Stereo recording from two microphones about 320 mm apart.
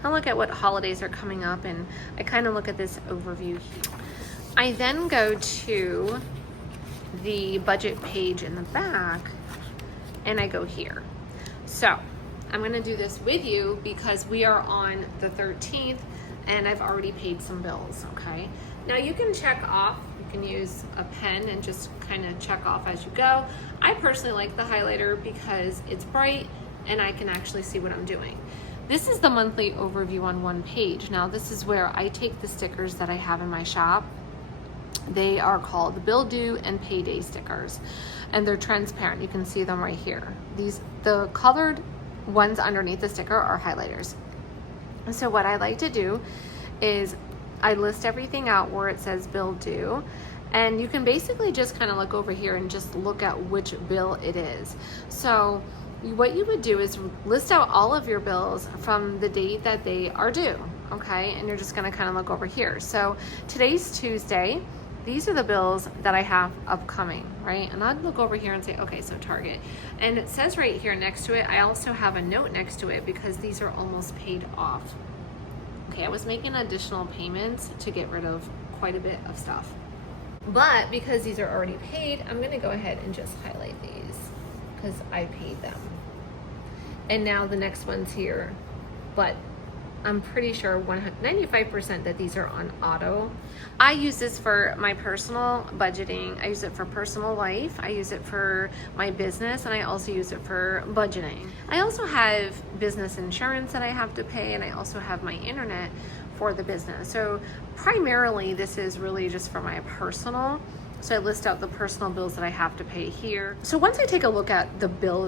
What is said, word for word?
I look at what holidays are coming up and I kind of look at this overview here. I then go to the budget page in the back and I go here. So I'm gonna do this with you because we are on the thirteenth and I've already paid some bills, okay? Now you can check off, you can use a pen and just kind of check off as you go. I personally like the highlighter because it's bright and I can actually see what I'm doing. This is the monthly overview on one page. Now this is where I take the stickers that I have in my shop. They are called the bill due and payday stickers and they're transparent. You can see them right here. These, the colored ones underneath the sticker are highlighters. So what I like to do is I list everything out where it says bill due, and you can basically just kind of look over here and just look at which bill it is. So what you would do is list out all of your bills from the date that they are due, okay? And you're just gonna kind of look over here. So today's Tuesday. These are the bills that I have upcoming, right? And I'd look over here and say, okay, so Target. And it says right here next to it, I also have a note next to it because these are almost paid off. Okay, I was making additional payments to get rid of quite a bit of stuff. But because these are already paid, I'm gonna go ahead and just highlight these because I paid them. And now the next one's here, but I'm pretty sure ninety-five percent that these are on auto. I use this for my personal budgeting. I use it for personal life. I use it for my business, and I also use it for budgeting. I also have business insurance that I have to pay, and I also have my internet for the business. So primarily this is really just for my personal. So I list out the personal bills that I have to pay here. So once I take a look at the bill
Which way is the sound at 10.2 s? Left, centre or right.
Centre.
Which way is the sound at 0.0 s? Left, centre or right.
Centre.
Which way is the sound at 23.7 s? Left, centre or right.
Left.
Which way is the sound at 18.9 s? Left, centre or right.
Left.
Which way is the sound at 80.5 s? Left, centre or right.
Left.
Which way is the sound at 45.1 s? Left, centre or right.
Centre.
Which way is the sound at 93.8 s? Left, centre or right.
Centre.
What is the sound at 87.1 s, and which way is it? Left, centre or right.
A woman's voice, left.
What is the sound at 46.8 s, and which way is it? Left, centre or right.
A woman's voice, centre.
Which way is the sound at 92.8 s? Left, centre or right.
Left.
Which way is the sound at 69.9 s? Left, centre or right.
Left.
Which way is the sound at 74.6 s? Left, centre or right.
Centre.